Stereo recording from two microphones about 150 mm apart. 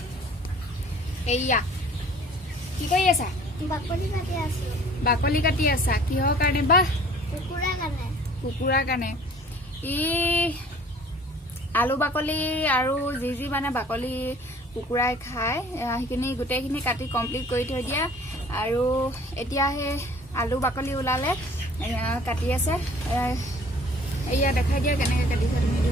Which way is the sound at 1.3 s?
50° left (ahead or behind).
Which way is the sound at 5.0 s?
85° left.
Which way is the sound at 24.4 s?
70° left (ahead or behind).